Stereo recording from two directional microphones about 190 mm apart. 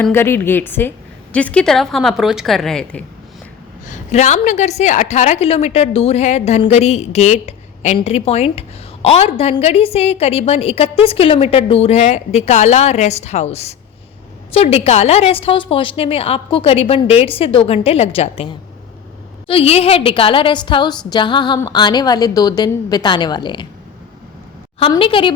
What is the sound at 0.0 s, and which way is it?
A woman's voice, 10° left (ahead or behind).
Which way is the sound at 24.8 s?
25° left (ahead or behind).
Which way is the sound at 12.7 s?
35° left (ahead or behind).